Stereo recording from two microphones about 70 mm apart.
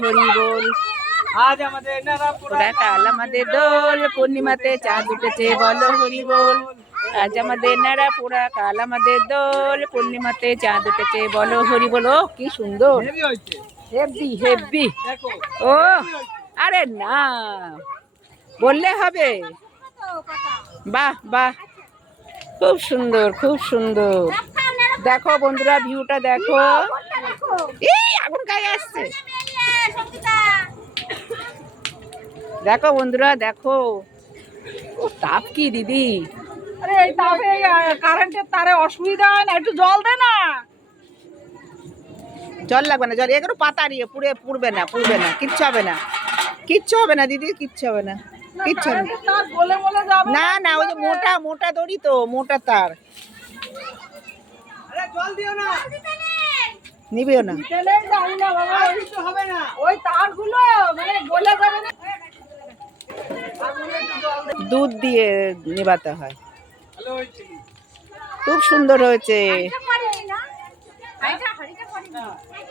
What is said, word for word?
হরি বল। আজ আমাদের আমাদের দোল পূর্ণিমাতে চাঁদ উঠেছে বলো হরি বল। আজ আমাদের নাড়া পোড়া কাল আমাদের দোল পূর্ণিমাতে চাঁদ উঠেছে বলো হরি বল। ও কি সুন্দর, হেভি হেভি। ও আরে না বললে হবে। বাহ বাহ, খুব সুন্দর খুব সুন্দর। দেখো বন্ধুরা ভিউটা দেখো। এই আগুন গায়ে আসছে। দেখো বন্ধুরা দেখো। ও তাপ কি দিদি। আরে এই তাপে কারেন্টের তারে অসুবিধা হয় না, একটু জল দে না। জল লাগবে না, জল একটু পাতা দিয়ে পুড়ে পুড়বে না পুড়বে না কিচ্ছু হবে না কিচ্ছু হবে না দিদি, কিচ্ছু হবে না কিচ্ছু হবে না। না না ওই যে মোটা মোটা দড়ি তো, মোটা তার। জল দিও না, নিবেও না, হবে না ওই তারগুলো মানে গলে যাবে না। দুধ দিয়ে নেবাতে হয়। খুব সুন্দর হয়েছে।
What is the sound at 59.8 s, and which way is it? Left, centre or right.
A woman's voice, centre.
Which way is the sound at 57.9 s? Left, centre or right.
Right.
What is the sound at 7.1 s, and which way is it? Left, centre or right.
Speech, centre.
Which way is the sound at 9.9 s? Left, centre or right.
Centre.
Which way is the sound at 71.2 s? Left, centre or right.
Left.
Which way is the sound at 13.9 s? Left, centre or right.
Right.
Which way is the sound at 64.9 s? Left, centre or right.
Right.